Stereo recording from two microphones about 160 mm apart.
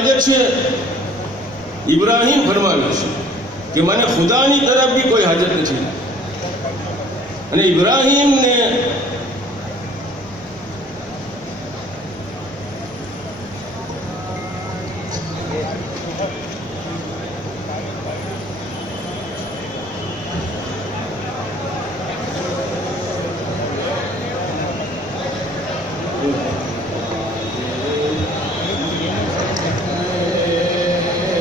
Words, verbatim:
છે ઇબ્રાહીમ ફરમાવ્યું છે કે મને ખુદાની તરફથી કોઈ હાજત નથી. અને ઇબ્રાહીમને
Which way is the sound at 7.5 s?
25° right (ahead or behind).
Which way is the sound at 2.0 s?
25° right (ahead or behind).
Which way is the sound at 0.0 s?
25° right (ahead or behind).